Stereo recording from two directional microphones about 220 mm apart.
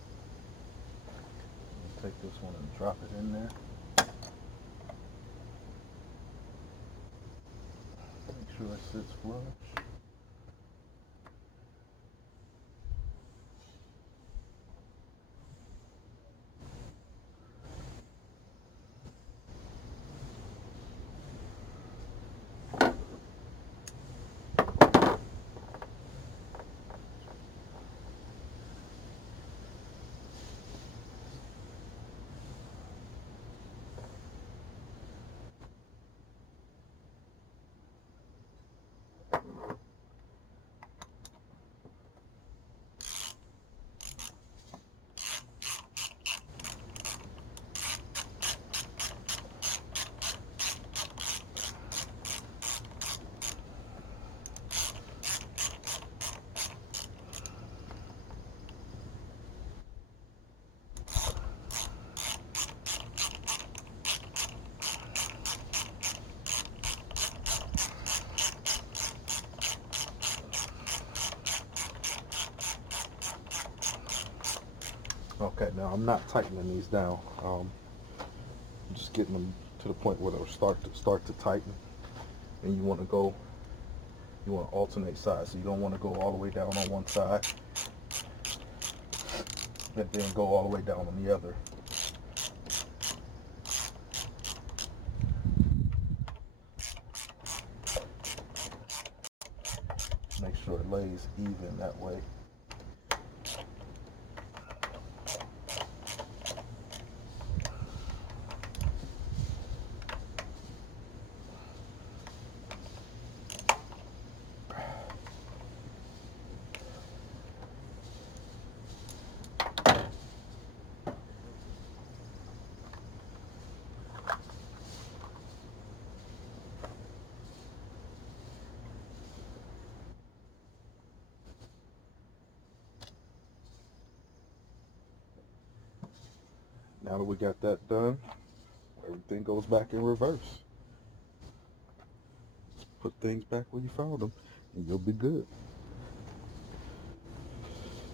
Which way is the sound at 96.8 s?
10° right (ahead or behind).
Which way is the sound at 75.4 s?
15° right (ahead or behind).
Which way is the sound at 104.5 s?
10° right (ahead or behind).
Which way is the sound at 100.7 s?
20° right (ahead or behind).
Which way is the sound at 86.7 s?
5° right (ahead or behind).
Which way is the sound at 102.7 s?
10° right (ahead or behind).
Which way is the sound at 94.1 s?
5° right (ahead or behind).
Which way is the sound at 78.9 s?
30° right (ahead or behind).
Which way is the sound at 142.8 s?
30° right (ahead or behind).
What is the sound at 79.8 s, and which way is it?
Speech, 30° right (ahead or behind).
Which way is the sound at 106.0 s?
10° right (ahead or behind).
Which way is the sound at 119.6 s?
25° right (ahead or behind).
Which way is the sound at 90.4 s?
25° right (ahead or behind).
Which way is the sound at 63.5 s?
10° right (ahead or behind).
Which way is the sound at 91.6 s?
5° right (ahead or behind).